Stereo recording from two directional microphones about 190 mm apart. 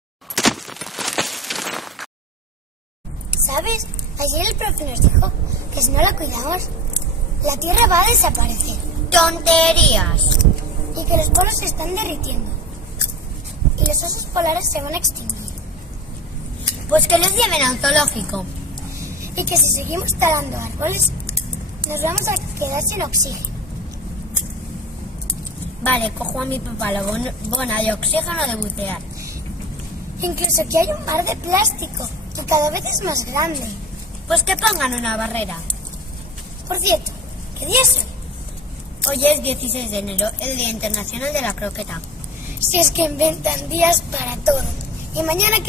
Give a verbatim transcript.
¿Sabes? Ayer el profe nos dijo que si no la cuidamos, la Tierra va a desaparecer. ¡Tonterías! Y que los polos se están derritiendo. Y los osos polares se van a extinguir. Pues que los lleven al zoológico. Y que si seguimos talando árboles, nos vamos a quedar sin oxígeno. Vale, cojo a mi papá la bon bona de oxígeno de bucear. Incluso que hay un mar de plástico, que cada vez es más grande. Pues que pongan una barrera. Por cierto, ¿qué día es hoy? Hoy es dieciséis de enero, el Día Internacional de la Croqueta. Si es que inventan días para todo. Y mañana que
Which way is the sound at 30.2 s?
15° right (ahead or behind).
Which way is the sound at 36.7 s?
15° right (ahead or behind).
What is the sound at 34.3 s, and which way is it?
Speech, centre (ahead or behind).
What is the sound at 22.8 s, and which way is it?
Speech, 15° right (ahead or behind).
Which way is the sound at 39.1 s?
10° left (ahead or behind).